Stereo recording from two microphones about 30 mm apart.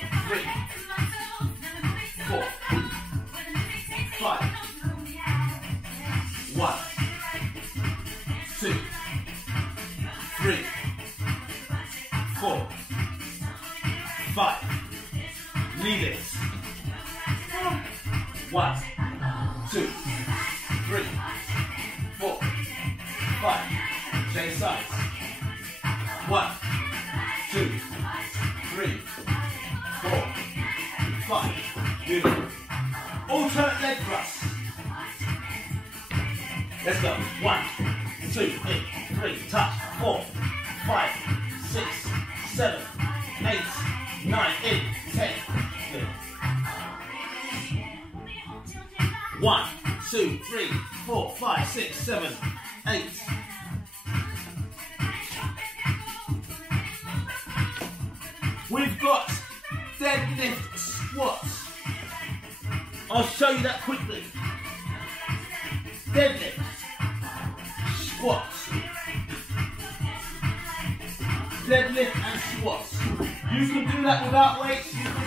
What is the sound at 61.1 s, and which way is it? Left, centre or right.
Speech, left.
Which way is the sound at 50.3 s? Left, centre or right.
Centre.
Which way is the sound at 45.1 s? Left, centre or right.
Centre.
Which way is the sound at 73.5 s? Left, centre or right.
Centre.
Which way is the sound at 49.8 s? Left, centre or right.
Left.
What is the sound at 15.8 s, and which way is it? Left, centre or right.
Music, centre.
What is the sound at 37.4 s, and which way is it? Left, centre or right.
Speech, centre.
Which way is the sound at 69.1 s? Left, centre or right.
Centre.